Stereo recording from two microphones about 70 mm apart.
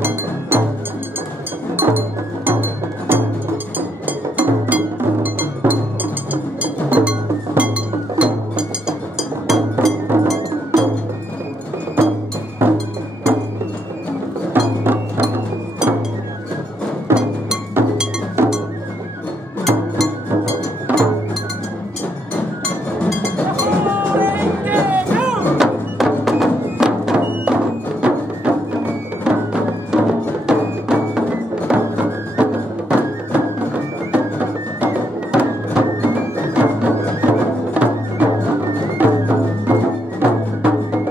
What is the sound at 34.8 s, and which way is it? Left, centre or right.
Music, right.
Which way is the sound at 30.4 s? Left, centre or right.
Centre.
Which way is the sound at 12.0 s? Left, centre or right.
Right.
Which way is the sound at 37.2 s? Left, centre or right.
Right.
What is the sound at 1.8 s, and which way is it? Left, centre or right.
Music, right.